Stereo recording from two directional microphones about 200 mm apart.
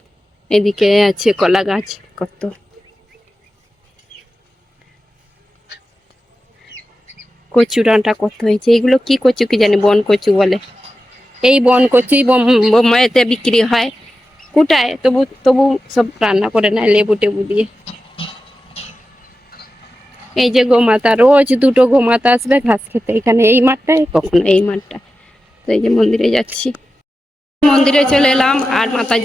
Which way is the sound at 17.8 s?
25° left (ahead or behind).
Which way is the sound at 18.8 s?
30° left (ahead or behind).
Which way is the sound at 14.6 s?
Centre (ahead or behind).